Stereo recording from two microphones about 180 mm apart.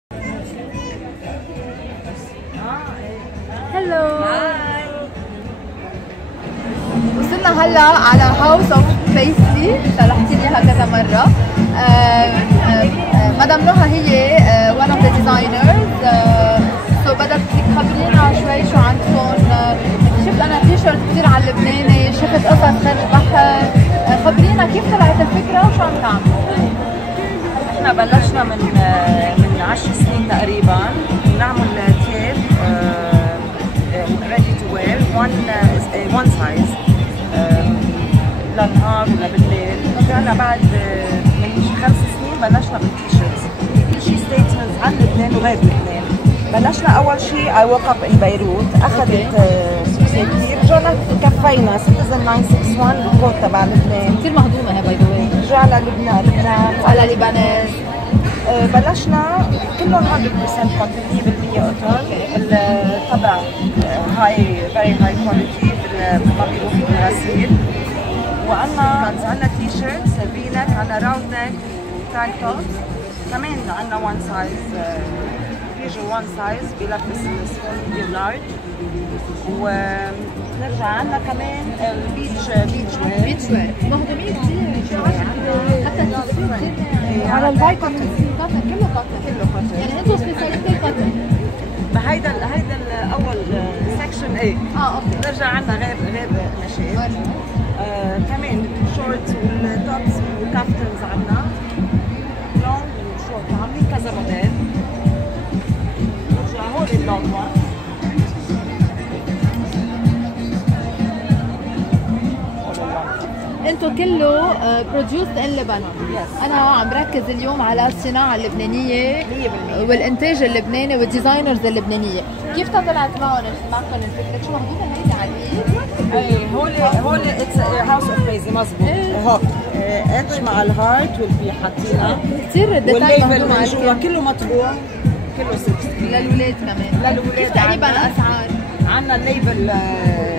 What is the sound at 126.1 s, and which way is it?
Speech, 30° left (ahead or behind).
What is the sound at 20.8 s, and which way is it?
Speech, 15° left (ahead or behind).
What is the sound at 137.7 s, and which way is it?
Speech, 50° left (ahead or behind).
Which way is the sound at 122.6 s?
25° left (ahead or behind).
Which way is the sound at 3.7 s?
10° right (ahead or behind).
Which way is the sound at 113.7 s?
40° left (ahead or behind).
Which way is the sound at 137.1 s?
25° left (ahead or behind).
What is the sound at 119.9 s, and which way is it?
Speech, 55° left (ahead or behind).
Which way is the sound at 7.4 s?
15° left (ahead or behind).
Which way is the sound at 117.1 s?
35° left (ahead or behind).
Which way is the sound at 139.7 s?
20° left (ahead or behind).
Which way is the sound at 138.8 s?
30° left (ahead or behind).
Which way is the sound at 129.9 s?
30° left (ahead or behind).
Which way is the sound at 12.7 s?
20° left (ahead or behind).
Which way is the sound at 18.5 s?
15° left (ahead or behind).